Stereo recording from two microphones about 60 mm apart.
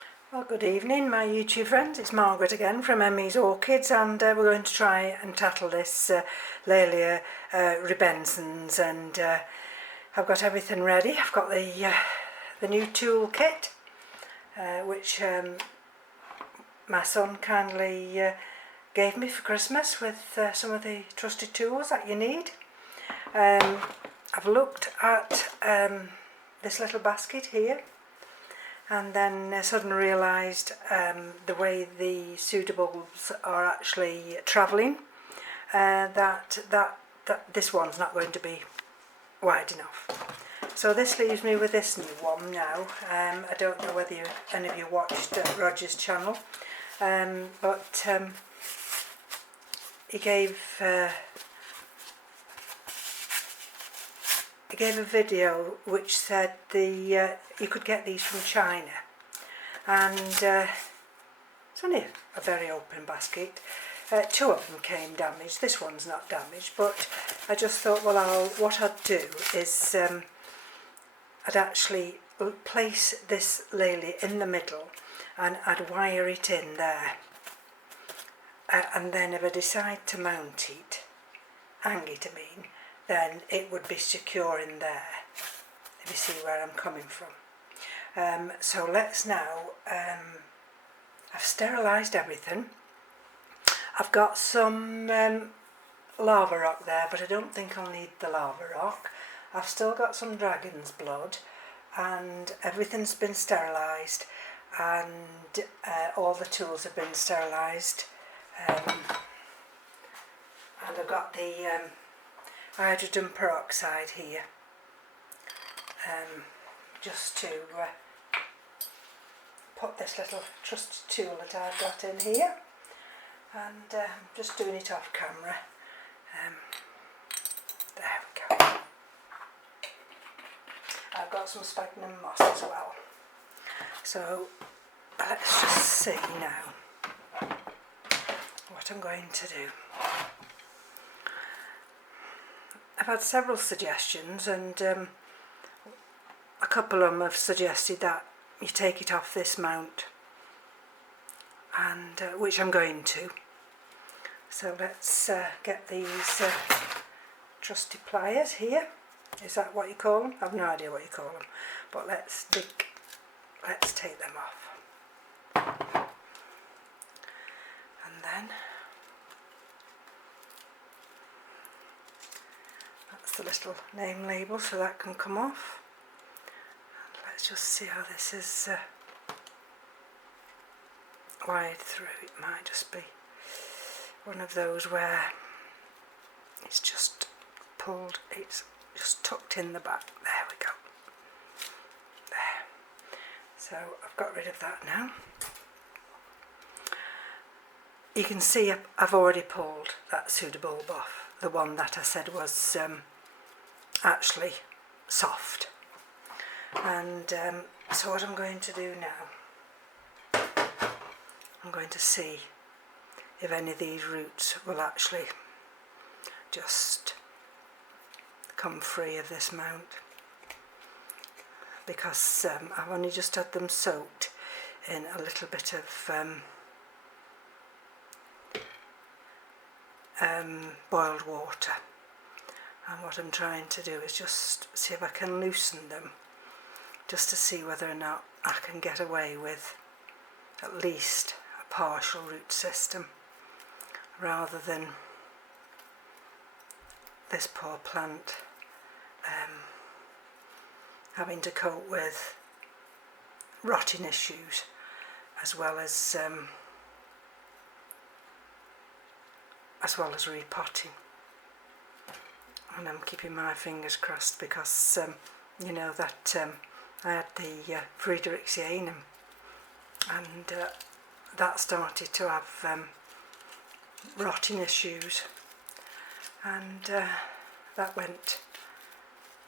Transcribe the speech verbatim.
Well, good evening my YouTube friends, it's Margaret again from Emmy's Orchids, and uh, we're going to try and tackle this uh, Laelia uh, rubescens, and uh, I've got everything ready. I've got the uh, the new tool kit uh, which um, my son kindly uh, gave me for Christmas, with uh, some of the trusted tools that you need. Um, I've looked at um, this little basket here, and then I suddenly realised um, the way the pseudobulbs are actually travelling, uh, that, that, that this one's not going to be wide enough. So this leaves me with this new one now. Um, I don't know whether you, any of you watched uh, Roger's channel, um, but um, he gave uh, he gave a video which said the uh, you could get these from China, and uh, it's only a very open basket. Uh, two of them came damaged. This one's not damaged, but I just thought, well, I'll, what I'd do is um, I'd actually place this Laelia in the middle, and I'd wire it in there, uh, and then if I decide to mount it, hang it I mean, then it would be secure in there, if you see where I'm coming from. Um, so let's now, um, I've sterilised everything. I've got some um, lava rock there, but I don't think I'll need the lava rock. I've still got some dragon's blood, and everything's been sterilised, and uh, all the tools have been sterilised. Um, and I've got the um, hydrogen peroxide here, um, just to uh, put this little trusted tool that I've got in here, and uh, I'm just doing it off camera. Um, there we go. I've got some sphagnum moss as well. So let's just see now what I'm going to do. I've had several suggestions, and um, a couple of them have suggested that you take it off this mount, and uh, which I'm going to. So let's uh, get these uh, trusty pliers here. Is that what you call them? I've no idea what you call them, but let's dig. Let's take them off, and then that's the little name label, so that can come off. And let's just see how this is uh, wired through. It might just be one of those where it's just pulled, it's just tucked in the back. There we go. There. So I've got rid of that now. You can see I've already pulled that pseudobulb off, the one that I said was um, actually soft. And um, so what I'm going to do now, I'm going to see if any of these roots will actually just come free of this mount, because um, I've only just had them soaked in a little bit of um, um, boiled water, and what I'm trying to do is just see if I can loosen them, just to see whether or not I can get away with at least a partial root system, rather than this poor plant um, having to cope with rotting issues, as well as um, as well as repotting. And I'm keeping my fingers crossed, because um, you know that um, I had the uh, Frederixianum, and uh, that started to have um, rotting issues, and uh, that went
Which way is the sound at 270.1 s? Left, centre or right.
Right.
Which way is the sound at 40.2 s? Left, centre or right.
Right.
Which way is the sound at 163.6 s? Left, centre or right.
Right.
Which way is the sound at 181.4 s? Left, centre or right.
Right.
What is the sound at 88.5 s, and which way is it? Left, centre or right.
Speech, right.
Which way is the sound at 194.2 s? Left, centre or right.
Right.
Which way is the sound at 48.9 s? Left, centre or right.
Right.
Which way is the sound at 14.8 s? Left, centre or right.
Right.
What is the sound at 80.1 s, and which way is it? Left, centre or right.
Speech, right.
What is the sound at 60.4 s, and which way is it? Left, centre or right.
Speech, right.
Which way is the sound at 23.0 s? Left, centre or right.
Right.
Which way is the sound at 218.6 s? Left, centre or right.
Right.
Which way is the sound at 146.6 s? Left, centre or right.
Right.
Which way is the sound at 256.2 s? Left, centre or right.
Right.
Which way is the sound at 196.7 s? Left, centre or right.
Right.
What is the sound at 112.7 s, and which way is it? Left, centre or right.
Speech, right.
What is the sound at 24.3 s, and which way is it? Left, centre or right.
Speech, right.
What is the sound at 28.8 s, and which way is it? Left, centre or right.
Speech, right.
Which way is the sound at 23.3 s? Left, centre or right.
Right.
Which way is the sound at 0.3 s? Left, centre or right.
Right.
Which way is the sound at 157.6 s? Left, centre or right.
Right.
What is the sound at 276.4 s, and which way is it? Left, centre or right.
Speech, right.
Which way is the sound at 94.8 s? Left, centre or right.
Right.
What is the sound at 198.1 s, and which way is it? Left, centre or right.
Speech, right.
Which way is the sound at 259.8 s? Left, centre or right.
Right.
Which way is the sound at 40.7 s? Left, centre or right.
Right.